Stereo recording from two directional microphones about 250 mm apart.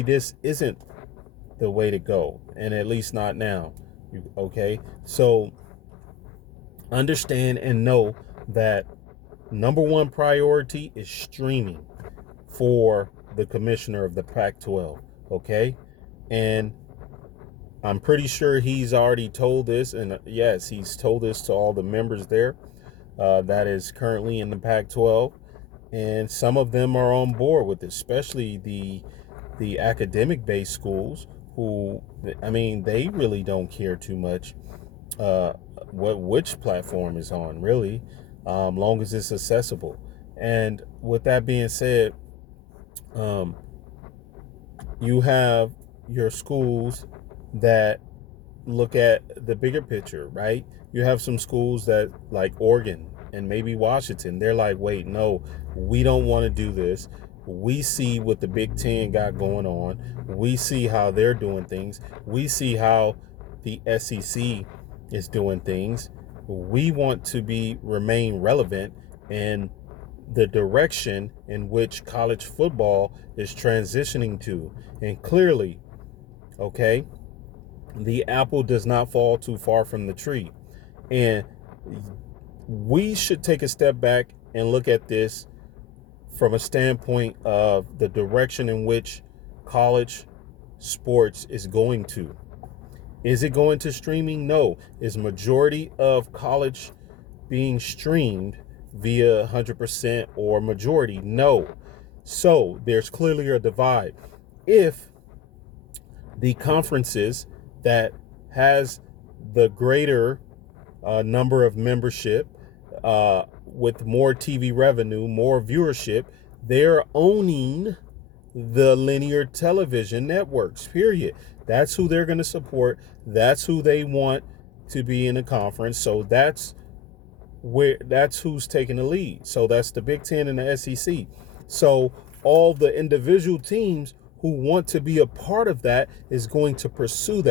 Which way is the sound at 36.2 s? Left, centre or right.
Right.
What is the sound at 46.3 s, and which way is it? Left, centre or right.
Speech, right.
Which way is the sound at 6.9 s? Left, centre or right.
Right.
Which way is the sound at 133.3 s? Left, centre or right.
Right.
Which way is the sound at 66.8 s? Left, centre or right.
Right.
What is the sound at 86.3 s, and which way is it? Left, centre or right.
Speech, right.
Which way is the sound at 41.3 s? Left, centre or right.
Right.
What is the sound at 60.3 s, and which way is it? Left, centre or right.
Speech, right.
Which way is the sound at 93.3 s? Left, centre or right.
Right.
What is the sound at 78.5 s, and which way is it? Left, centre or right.
Speech, right.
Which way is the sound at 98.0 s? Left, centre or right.
Right.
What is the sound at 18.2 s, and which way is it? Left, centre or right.
Speech, right.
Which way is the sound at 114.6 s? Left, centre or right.
Right.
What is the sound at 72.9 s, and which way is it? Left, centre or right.
Speech, right.